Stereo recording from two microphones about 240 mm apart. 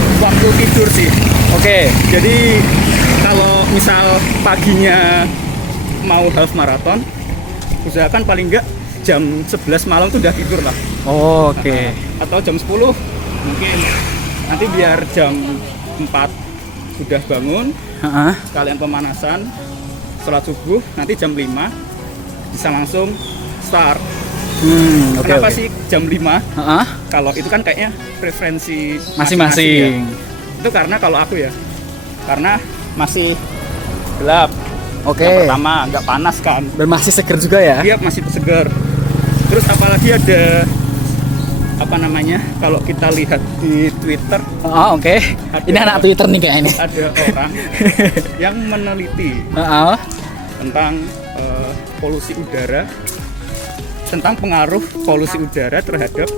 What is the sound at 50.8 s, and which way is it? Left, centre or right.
Speech, right.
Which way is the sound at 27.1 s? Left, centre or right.
Right.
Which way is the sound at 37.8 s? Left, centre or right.
Right.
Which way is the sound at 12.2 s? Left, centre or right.
Right.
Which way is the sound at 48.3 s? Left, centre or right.
Right.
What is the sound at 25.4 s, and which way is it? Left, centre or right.
Speech, right.